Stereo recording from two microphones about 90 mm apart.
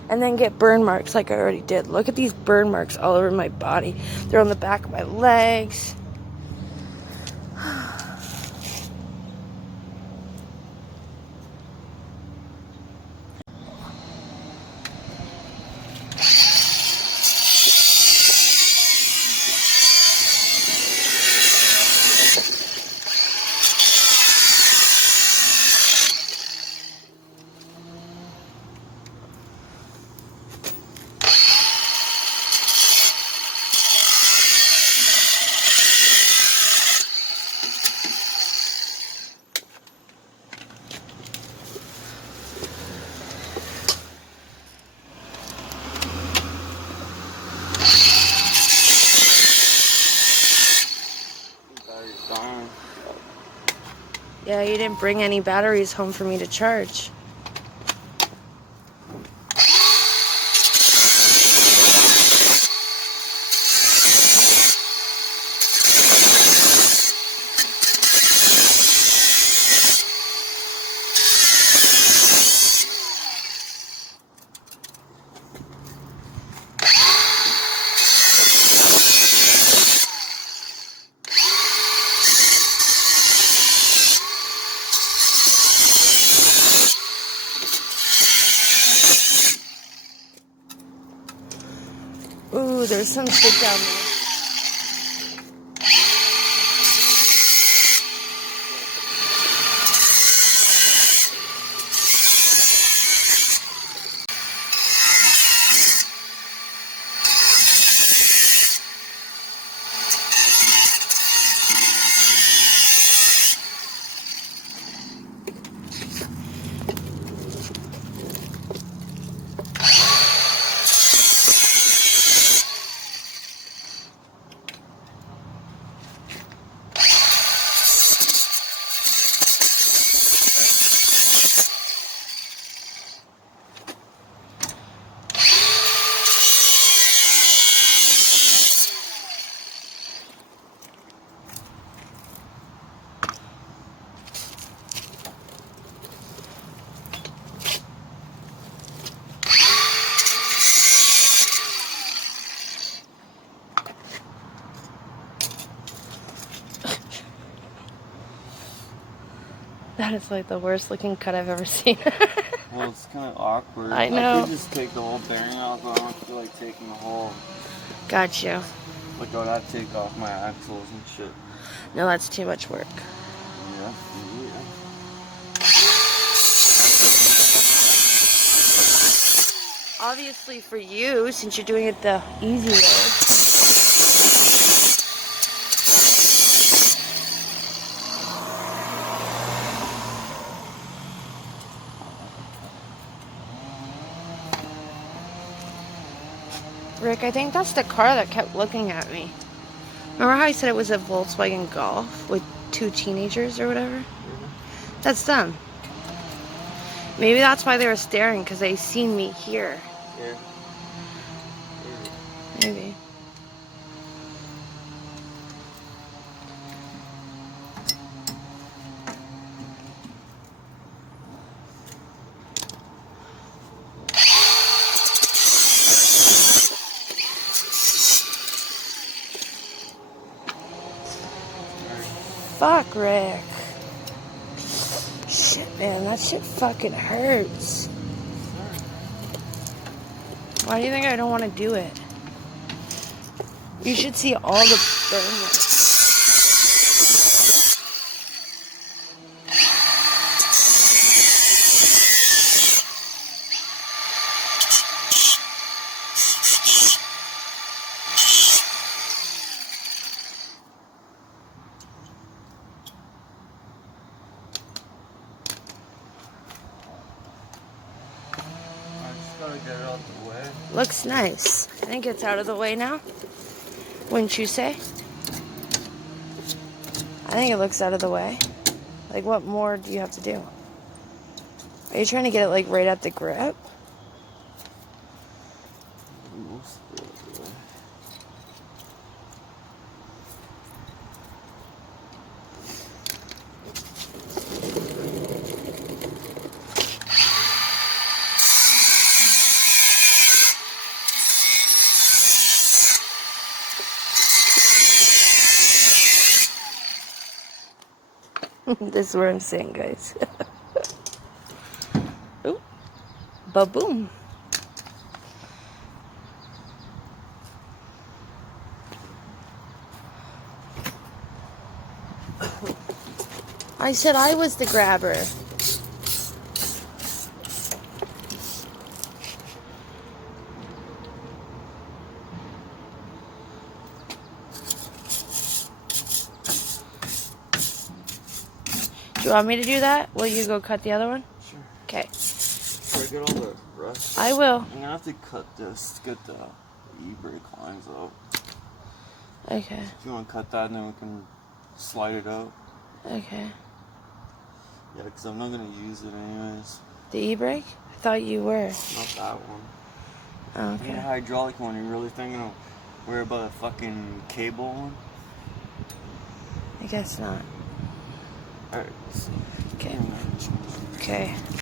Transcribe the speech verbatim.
and then get burn marks like I already did. Look at these burn marks all over my body. They're on the back of my legs. Yeah, you didn't bring any batteries home for me to charge. Ooh, there's some shit down there. That is like the worst looking cut I've ever seen. Well, it's kind of awkward. I know. I could just take the whole bearing off, but I don't feel like taking the whole... Got you. Like, I gotta take off my axles and shit. No, that's too much work. Yeah, yeah. Obviously for you, since you're doing it the easy way. Rick, I think that's the car that kept looking at me. Remember how I said it was a Volkswagen Golf with two teenagers or whatever? Mm-hmm. That's them. Maybe that's why they were staring, because they seen me here. Yeah. Maybe. Maybe. Fuck, Rick. Shit, man, that shit fucking hurts. Why do you think I don't want to do it? You should see all the burn marks. Get it out the way. Looks nice. I think it's out of the way now. Wouldn't you say? I think it looks out of the way. Like, what more do you have to do? Are you trying to get it, like, right at the grip? This is what I'm saying, guys. Ooh. Ba-boom. I said I was the grabber. Do you want me to do that? Will you go cut the other one? Sure. Okay. Should I get all the rust? I will. I'm gonna have to cut this to get the e-brake lines out. Okay. If you want to cut that, then we can slide it out. Okay. Yeah, because I'm not gonna use it anyways. The e-brake? I thought you were. Not that one. Oh, okay. The hydraulic one. You really thinking of worry about a fucking cable one? I guess not. Alright. Okay. Okay.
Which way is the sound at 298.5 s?
20° left (ahead or behind).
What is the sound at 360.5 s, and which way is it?
Speech, 30° left (ahead or behind).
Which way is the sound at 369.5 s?
20° left (ahead or behind).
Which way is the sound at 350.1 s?
45° left (ahead or behind).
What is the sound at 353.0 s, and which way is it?
Speech, 20° left (ahead or behind).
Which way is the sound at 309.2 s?
30° right (ahead or behind).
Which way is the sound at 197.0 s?
10° left (ahead or behind).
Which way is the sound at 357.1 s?
20° left (ahead or behind).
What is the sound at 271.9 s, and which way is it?
Speech, 10° left (ahead or behind).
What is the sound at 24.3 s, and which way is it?
Sawing, 25° left (ahead or behind).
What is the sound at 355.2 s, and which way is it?
Speech, 45° left (ahead or behind).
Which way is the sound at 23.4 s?
20° left (ahead or behind).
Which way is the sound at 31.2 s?
15° left (ahead or behind).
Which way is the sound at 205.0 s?
10° left (ahead or behind).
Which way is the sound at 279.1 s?
35° left (ahead or behind).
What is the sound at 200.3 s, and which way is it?
Speech, 5° left (ahead or behind).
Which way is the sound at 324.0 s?
50° left (ahead or behind).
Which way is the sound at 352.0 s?
45° left (ahead or behind).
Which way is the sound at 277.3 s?
35° left (ahead or behind).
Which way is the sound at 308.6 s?
35° right (ahead or behind).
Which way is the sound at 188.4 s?
30° right (ahead or behind).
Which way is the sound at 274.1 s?
5° left (ahead or behind).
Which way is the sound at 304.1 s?
25° left (ahead or behind).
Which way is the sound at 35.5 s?
10° left (ahead or behind).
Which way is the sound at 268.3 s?
30° right (ahead or behind).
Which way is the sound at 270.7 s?
20° left (ahead or behind).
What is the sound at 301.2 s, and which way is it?
Wood, 15° right (ahead or behind).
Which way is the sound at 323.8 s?
35° left (ahead or behind).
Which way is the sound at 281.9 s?
30° left (ahead or behind).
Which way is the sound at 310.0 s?
35° right (ahead or behind).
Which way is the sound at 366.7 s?
30° left (ahead or behind).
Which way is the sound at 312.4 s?
15° left (ahead or behind).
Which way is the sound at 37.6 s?
30° right (ahead or behind).